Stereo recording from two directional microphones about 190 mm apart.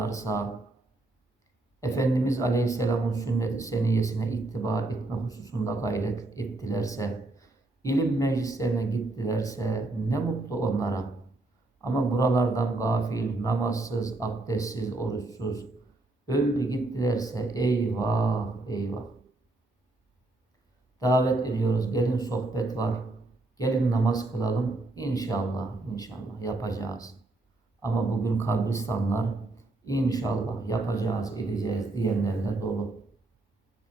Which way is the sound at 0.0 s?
15° left (ahead or behind).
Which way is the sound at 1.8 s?
15° left (ahead or behind).